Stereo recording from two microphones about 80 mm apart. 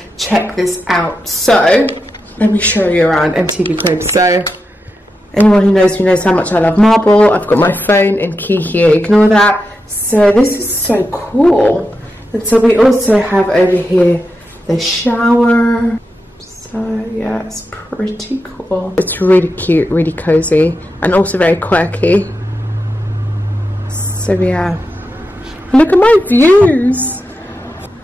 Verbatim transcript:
check this out. So let me show you around M T V Cribs. So anyone who knows me knows how much I love marble. I've got my phone and key here, ignore that. So this is so cool. And so we also have over here the shower. So yeah, it's pretty cool. It's really cute, really cozy, and also very quirky. So yeah, look at my views.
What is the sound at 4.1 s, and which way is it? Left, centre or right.
Speech, right.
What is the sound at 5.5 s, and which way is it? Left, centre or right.
Speech, centre.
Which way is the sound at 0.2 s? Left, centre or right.
Centre.